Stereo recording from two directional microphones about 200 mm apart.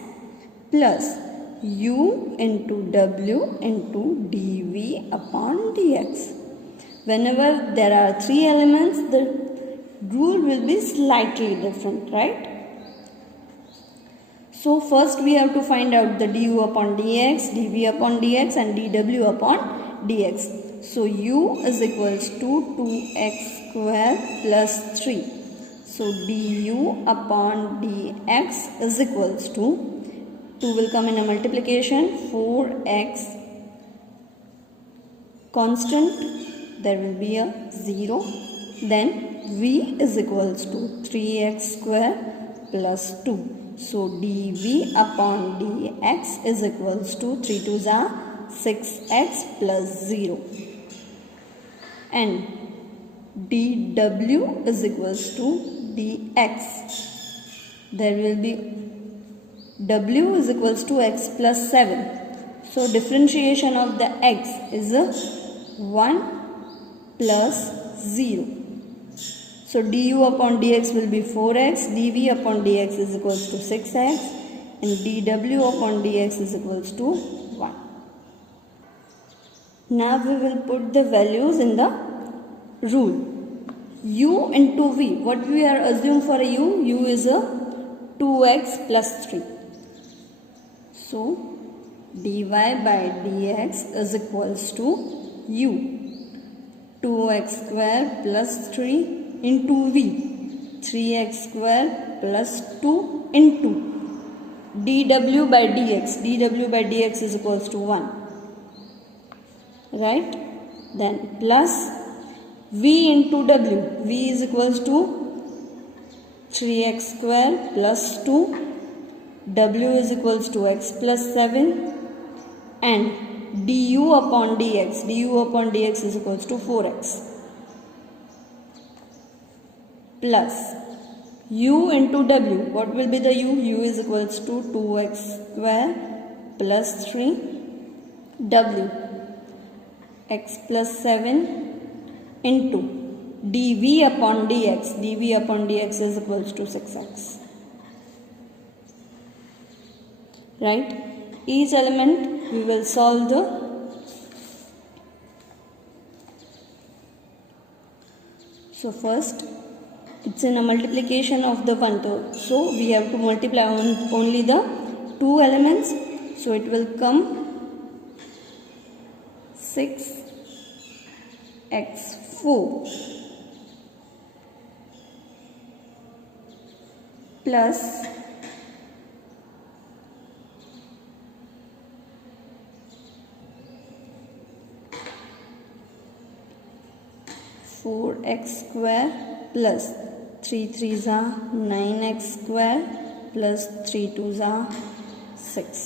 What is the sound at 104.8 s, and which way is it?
A woman's voice, 35° left (ahead or behind).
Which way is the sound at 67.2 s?
35° left (ahead or behind).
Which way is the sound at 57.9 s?
40° left (ahead or behind).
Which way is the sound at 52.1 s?
40° left (ahead or behind).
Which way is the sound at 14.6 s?
40° left (ahead or behind).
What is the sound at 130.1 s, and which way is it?
A woman's voice, 35° left (ahead or behind).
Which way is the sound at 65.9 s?
40° left (ahead or behind).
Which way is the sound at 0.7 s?
45° left (ahead or behind).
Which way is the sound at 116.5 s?
30° left (ahead or behind).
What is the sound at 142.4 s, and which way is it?
A woman's voice, 35° left (ahead or behind).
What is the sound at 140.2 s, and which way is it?
A woman's voice, 35° left (ahead or behind).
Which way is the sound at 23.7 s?
40° left (ahead or behind).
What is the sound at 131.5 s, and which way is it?
A woman's voice, 30° left (ahead or behind).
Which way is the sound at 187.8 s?
35° left (ahead or behind).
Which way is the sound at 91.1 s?
40° left (ahead or behind).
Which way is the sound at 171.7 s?
40° left (ahead or behind).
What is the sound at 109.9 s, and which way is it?
A woman's voice, 30° left (ahead or behind).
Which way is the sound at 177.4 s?
45° left (ahead or behind).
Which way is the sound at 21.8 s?
40° left (ahead or behind).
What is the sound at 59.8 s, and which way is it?
A woman's voice, 40° left (ahead or behind).